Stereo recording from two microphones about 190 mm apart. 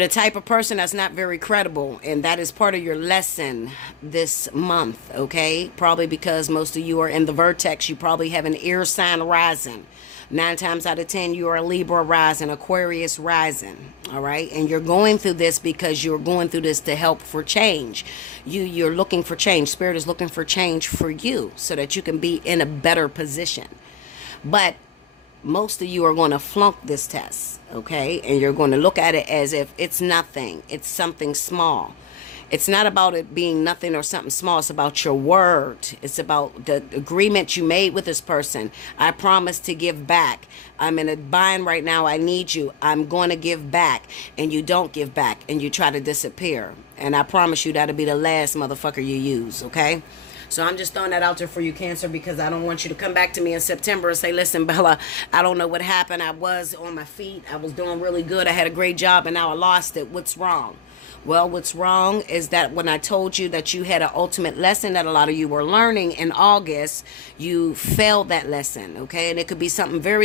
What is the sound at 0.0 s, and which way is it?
Speech, 40° left (ahead or behind).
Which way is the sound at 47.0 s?
40° left (ahead or behind).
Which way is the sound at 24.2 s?
40° left (ahead or behind).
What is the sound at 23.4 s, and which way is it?
Speech, 40° left (ahead or behind).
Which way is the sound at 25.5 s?
35° left (ahead or behind).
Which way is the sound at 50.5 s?
65° left (ahead or behind).